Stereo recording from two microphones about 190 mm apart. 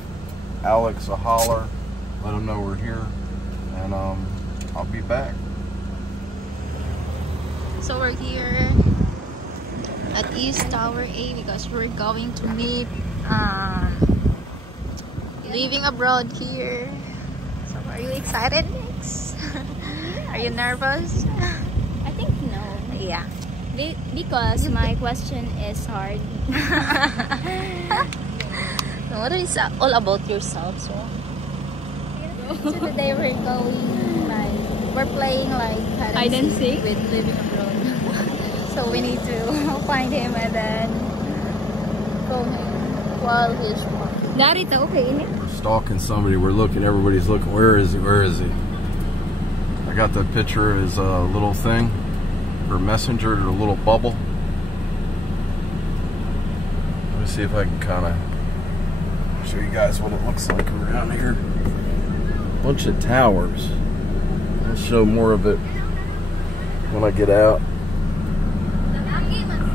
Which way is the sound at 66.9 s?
10° left (ahead or behind).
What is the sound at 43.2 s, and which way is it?
Speech, 20° left (ahead or behind).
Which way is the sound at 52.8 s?
5° left (ahead or behind).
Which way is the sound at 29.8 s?
30° right (ahead or behind).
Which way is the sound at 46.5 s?
30° left (ahead or behind).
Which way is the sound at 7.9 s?
30° right (ahead or behind).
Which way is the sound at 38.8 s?
10° left (ahead or behind).